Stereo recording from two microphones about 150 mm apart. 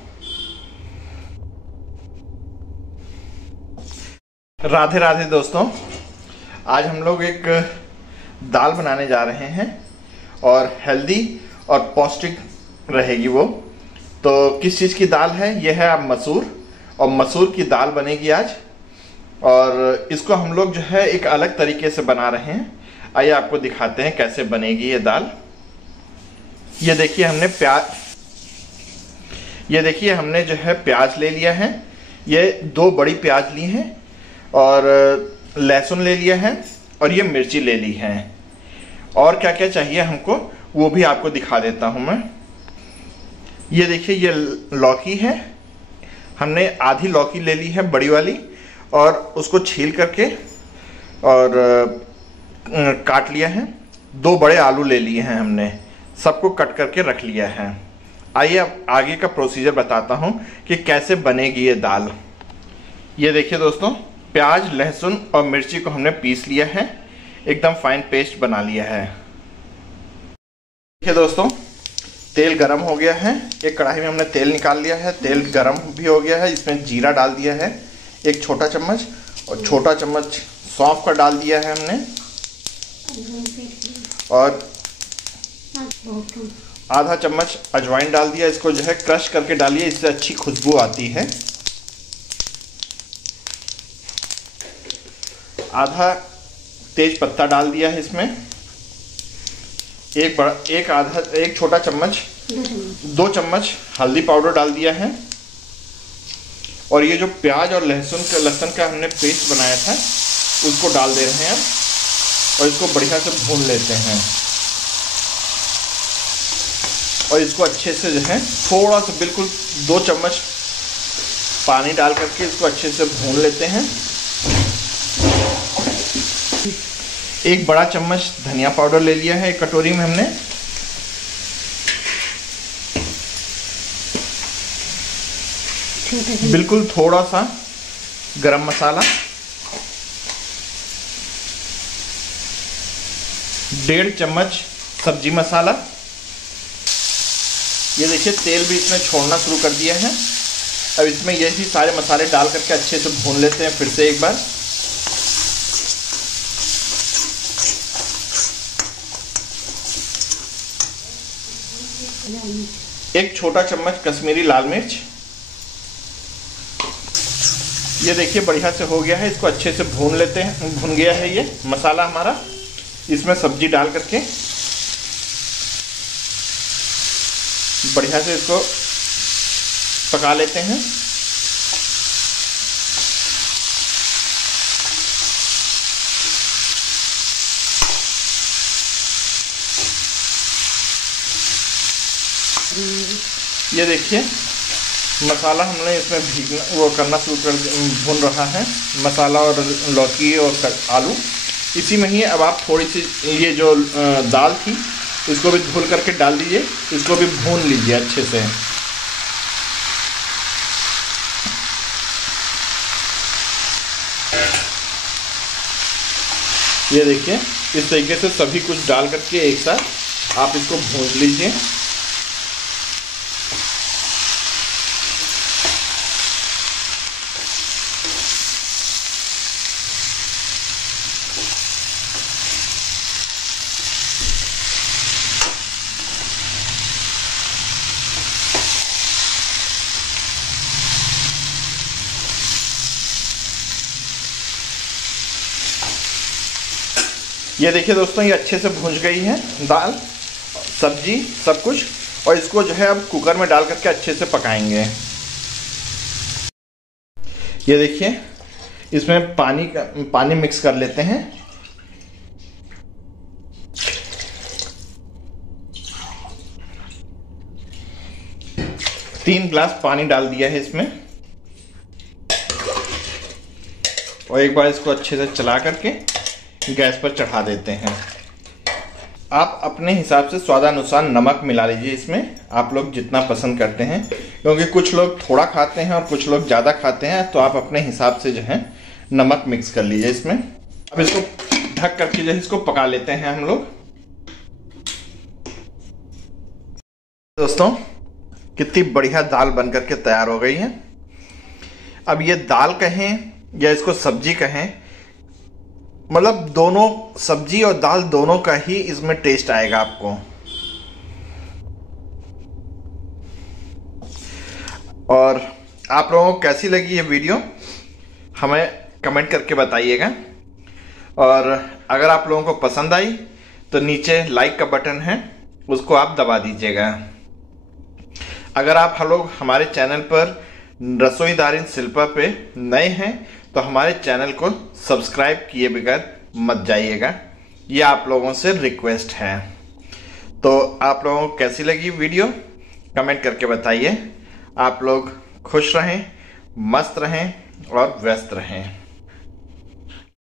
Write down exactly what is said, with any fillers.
राधे राधे दोस्तों, आज हम लोग एक दाल बनाने जा रहे हैं और हेल्दी और पौष्टिक रहेगी वो। तो किस चीज़ की दाल है? यह है अब मसूर, और मसूर की दाल बनेगी आज। और इसको हम लोग जो है एक अलग तरीके से बना रहे हैं। आइए आपको दिखाते हैं कैसे बनेगी ये दाल। ये देखिए हमने प्याज ये देखिए हमने जो है प्याज ले लिया है। ये दो बड़ी प्याज ली हैं और लहसुन ले लिया है और ये मिर्ची ले ली है। और क्या क्या चाहिए हमको वो भी आपको दिखा देता हूं मैं। ये देखिए ये लौकी है, हमने आधी लौकी ले ली है बड़ी वाली, और उसको छील करके और काट लिया है। दो बड़े आलू ले लिए हैं हमने, सबको कट करके रख लिया है। आइए अब आगे का प्रोसीजर बताता हूं कि कैसे बनेगी ये दाल। ये देखिए दोस्तों, प्याज, लहसुन और मिर्ची को हमने पीस लिया है, एकदम फाइन पेस्ट बना लिया है। देखिए दोस्तों, तेल गरम हो गया है। एक कढ़ाई में हमने तेल निकाल लिया है, तेल गरम भी हो गया है। इसमें जीरा डाल दिया है एक छोटा चम्मच, और छोटा चम्मच सौंफ का डाल दिया है हमने, और आधा चम्मच अजवाइन डाल दिया। इसको जो है क्रश करके डालिए, इससे अच्छी खुशबू आती है। आधा तेज पत्ता डाल दिया है इसमें। एक बड़ा एक आधा एक छोटा चम्मच दो चम्मच हल्दी पाउडर डाल दिया है। और ये जो प्याज और लहसुन का लहसुन का हमने पेस्ट बनाया था उसको डाल दे रहे हैं और इसको बढ़िया से भून लेते हैं। और इसको अच्छे से जो है थोड़ा सा बिल्कुल दो चम्मच पानी डाल करके इसको अच्छे से भून लेते हैं। एक बड़ा चम्मच धनिया पाउडर ले लिया है एक कटोरी में हमने। बिल्कुल थोड़ा सा गरम मसाला, डेढ़ चम्मच सब्जी मसाला। ये देखिए तेल भी इसमें छोड़ना शुरू कर दिया है। अब इसमें यही सारे मसाले डाल करके अच्छे से भून लेते हैं फिर से एक बार। एक छोटा चम्मच कश्मीरी लाल मिर्च। ये देखिए बढ़िया से हो गया है, इसको अच्छे से भून लेते हैं। भून गया है ये मसाला हमारा। इसमें सब्जी डाल करके बढ़िया से इसको पका लेते हैं। ये देखिए मसाला हमने इसमें भीगना वो करना शुरू कर भून रहा है, मसाला और लौकी और आलू। इसी में ही अब आप थोड़ी सी ये जो दाल थी इसको भी धुल करके डाल दीजिए, इसको भी भून लीजिए अच्छे से। ये देखिए इस तरीके से सभी कुछ डाल करके एक साथ आप इसको भून लीजिए। ये देखिए दोस्तों ये अच्छे से भुंज गई है दाल, सब्जी, सब कुछ। और इसको जो है अब कुकर में डाल करके अच्छे से पकाएंगे। ये देखिए इसमें पानी का पानी मिक्स कर लेते हैं। तीन गिलास पानी डाल दिया है इसमें और एक बार इसको अच्छे से चला करके गैस पर चढ़ा देते हैं। आप अपने हिसाब से स्वादानुसार नमक मिला लीजिए इसमें, आप लोग जितना पसंद करते हैं, क्योंकि कुछ लोग थोड़ा खाते हैं और कुछ लोग ज़्यादा खाते हैं, तो आप अपने हिसाब से जो है नमक मिक्स कर लीजिए इसमें। अब इसको ढक करके जो है इसको पका लेते हैं हम लोग। दोस्तों कितनी बढ़िया दाल बन करके तैयार हो गई है। अब ये दाल कहें या इसको सब्जी कहें, मतलब दोनों सब्जी और दाल दोनों का ही इसमें टेस्ट आएगा आपको। और आप लोगों को कैसी लगी ये वीडियो हमें कमेंट करके बताइएगा। और अगर आप लोगों को पसंद आई तो नीचे लाइक का बटन है उसको आप दबा दीजिएगा। अगर आप हम लोग हमारे चैनल पर रसोईदारिन शिल्पा पे नए हैं तो हमारे चैनल को सब्सक्राइब किए बगैर मत जाइएगा, ये आप लोगों से रिक्वेस्ट है। तो आप लोगों को कैसी लगी वीडियो कमेंट करके बताइए। आप लोग खुश रहें, मस्त रहें और व्यस्त रहें।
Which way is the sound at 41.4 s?
5° left (ahead or behind).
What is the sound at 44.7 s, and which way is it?
A man's voice, 10° right (ahead or behind).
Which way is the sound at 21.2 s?
5° left (ahead or behind).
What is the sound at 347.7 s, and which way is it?
A man's voice, 10° right (ahead or behind).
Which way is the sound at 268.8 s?
10° right (ahead or behind).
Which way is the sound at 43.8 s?
5° left (ahead or behind).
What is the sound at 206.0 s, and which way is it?
Speech, 5° right (ahead or behind).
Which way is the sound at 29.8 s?
5° left (ahead or behind).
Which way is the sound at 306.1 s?
15° right (ahead or behind).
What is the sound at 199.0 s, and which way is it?
Speech, centre (ahead or behind).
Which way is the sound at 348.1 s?
5° left (ahead or behind).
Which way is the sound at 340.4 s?
5° left (ahead or behind).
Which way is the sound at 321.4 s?
5° right (ahead or behind).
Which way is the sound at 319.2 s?
5° right (ahead or behind).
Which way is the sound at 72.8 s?
20° right (ahead or behind).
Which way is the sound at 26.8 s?
5° left (ahead or behind).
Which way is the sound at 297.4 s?
25° right (ahead or behind).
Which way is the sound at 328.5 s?
5° left (ahead or behind).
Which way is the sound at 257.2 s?
20° right (ahead or behind).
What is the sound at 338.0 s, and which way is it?
A man's voice, 10° right (ahead or behind).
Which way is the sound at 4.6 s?
Centre (ahead or behind).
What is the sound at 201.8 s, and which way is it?
Speech, 10° right (ahead or behind).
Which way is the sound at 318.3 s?
10° right (ahead or behind).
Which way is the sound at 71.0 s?
5° right (ahead or behind).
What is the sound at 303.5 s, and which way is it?
A man's voice, 15° right (ahead or behind).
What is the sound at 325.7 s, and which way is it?
Speech, centre (ahead or behind).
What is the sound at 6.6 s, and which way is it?
A man's voice, centre (ahead or behind).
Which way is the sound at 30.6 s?
10° left (ahead or behind).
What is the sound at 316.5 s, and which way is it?
A man's voice, 20° right (ahead or behind).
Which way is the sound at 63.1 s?
Centre (ahead or behind).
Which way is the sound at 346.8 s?
5° left (ahead or behind).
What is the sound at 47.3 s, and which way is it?
Speech, 10° right (ahead or behind).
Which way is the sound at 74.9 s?
Centre (ahead or behind).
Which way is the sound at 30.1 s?
10° right (ahead or behind).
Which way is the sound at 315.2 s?
15° right (ahead or behind).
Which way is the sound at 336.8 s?
10° left (ahead or behind).